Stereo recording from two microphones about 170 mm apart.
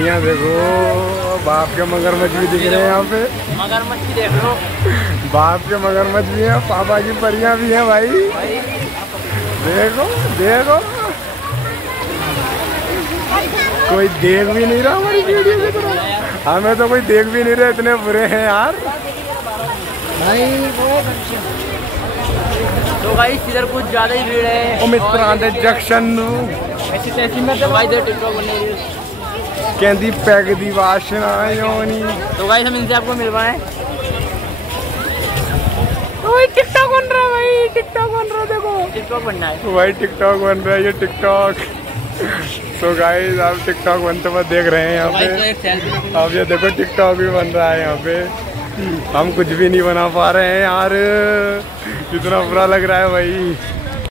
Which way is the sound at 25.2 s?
10° right (ahead or behind).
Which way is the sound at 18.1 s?
10° right (ahead or behind).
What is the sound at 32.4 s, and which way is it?
A man's voice, 30° left (ahead or behind).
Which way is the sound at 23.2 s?
10° left (ahead or behind).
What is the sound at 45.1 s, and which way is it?
Speech, 55° left (ahead or behind).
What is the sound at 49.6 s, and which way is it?
Speech, 10° left (ahead or behind).